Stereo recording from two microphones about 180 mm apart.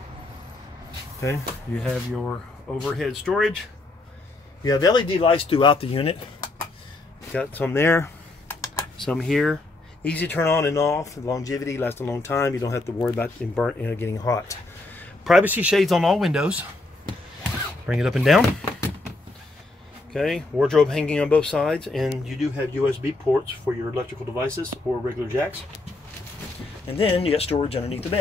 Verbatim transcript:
Okay, you have your overhead storage. You have L E D lights throughout the unit. Got some there, some here. Easy to turn on and off. Longevity, lasts a long time. You don't have to worry about being burnt and getting hot. Privacy shades on all windows. Bring it up and down. Okay, wardrobe hanging on both sides, and you do have U S B ports for your electrical devices or regular jacks. And then you got storage underneath the bed.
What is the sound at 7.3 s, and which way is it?
Speech, 10° left (ahead or behind).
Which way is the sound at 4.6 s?
20° left (ahead or behind).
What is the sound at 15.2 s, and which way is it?
Speech, 5° right (ahead or behind).